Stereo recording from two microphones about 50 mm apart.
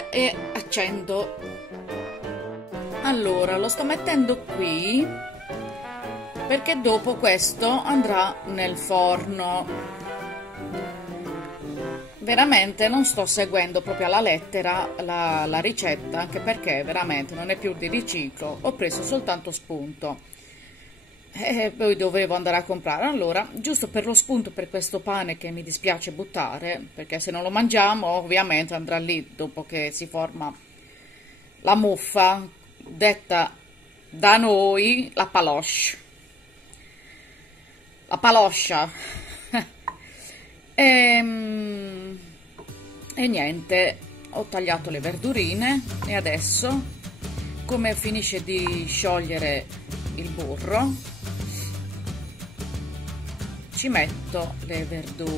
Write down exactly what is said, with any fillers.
e accendo. Allora lo sto mettendo qui perché dopo questo andrà nel forno. Veramente non sto seguendo proprio alla lettera la, la ricetta, anche perché veramente non è più di riciclo, ho preso soltanto spunto e poi dovevo andare a comprare. Allora, giusto per lo spunto, per questo pane che mi dispiace buttare, perché se non lo mangiamo ovviamente andrà lì dopo che si forma la muffa, detta da noi la paloche, la paloscia. e, e niente, ho tagliato le verdurine e adesso, come finisce di sciogliere il burro, ci metto le verdure.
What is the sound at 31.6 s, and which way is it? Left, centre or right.
Speech, left.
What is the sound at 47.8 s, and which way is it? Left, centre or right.
Speech, left.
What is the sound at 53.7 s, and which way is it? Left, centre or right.
Speech, left.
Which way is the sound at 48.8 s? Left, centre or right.
Left.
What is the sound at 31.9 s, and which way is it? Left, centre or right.
Speech, left.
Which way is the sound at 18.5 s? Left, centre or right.
Left.